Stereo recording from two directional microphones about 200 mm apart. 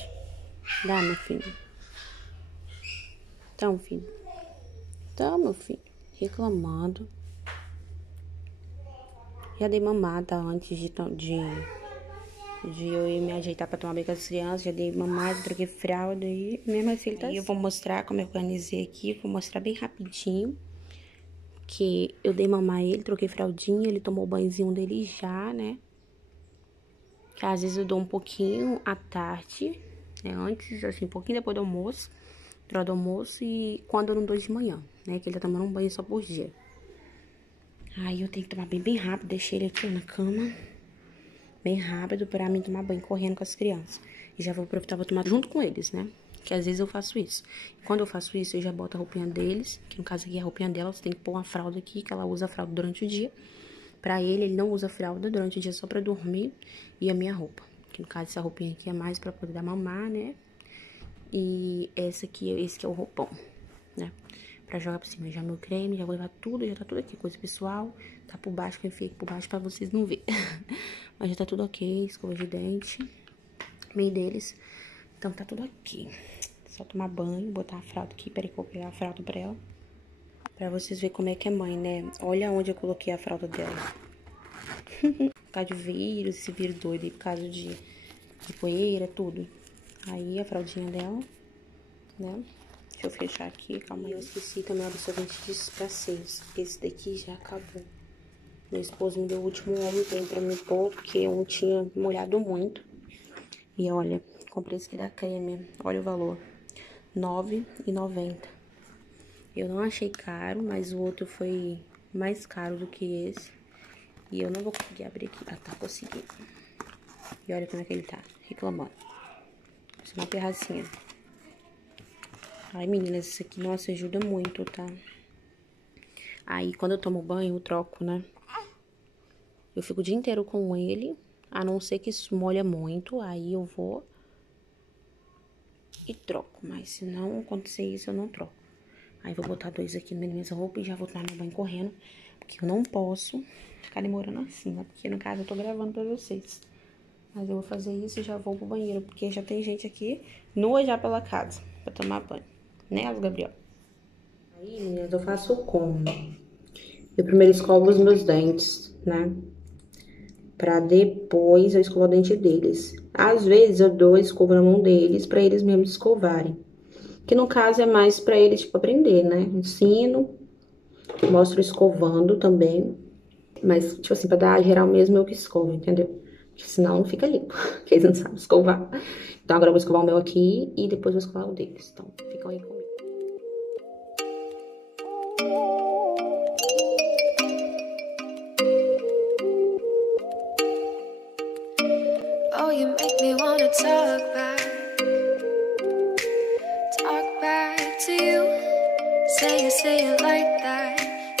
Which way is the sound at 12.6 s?
10° right (ahead or behind).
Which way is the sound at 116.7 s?
5° left (ahead or behind).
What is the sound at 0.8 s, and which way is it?
Speech, 10° right (ahead or behind).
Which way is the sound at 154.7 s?
10° right (ahead or behind).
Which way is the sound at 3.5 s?
15° right (ahead or behind).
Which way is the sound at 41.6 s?
15° left (ahead or behind).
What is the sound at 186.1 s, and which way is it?
Music, centre (ahead or behind).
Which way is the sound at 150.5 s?
Centre (ahead or behind).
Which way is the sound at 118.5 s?
10° left (ahead or behind).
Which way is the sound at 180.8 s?
10° right (ahead or behind).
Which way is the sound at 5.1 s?
20° right (ahead or behind).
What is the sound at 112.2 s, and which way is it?
Speech, 5° left (ahead or behind).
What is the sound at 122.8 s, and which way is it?
Speech, 5° left (ahead or behind).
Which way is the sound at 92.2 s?
20° left (ahead or behind).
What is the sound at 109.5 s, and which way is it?
Speech, 10° left (ahead or behind).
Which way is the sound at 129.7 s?
Centre (ahead or behind).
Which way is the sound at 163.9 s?
15° right (ahead or behind).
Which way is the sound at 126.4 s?
10° left (ahead or behind).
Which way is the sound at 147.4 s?
Centre (ahead or behind).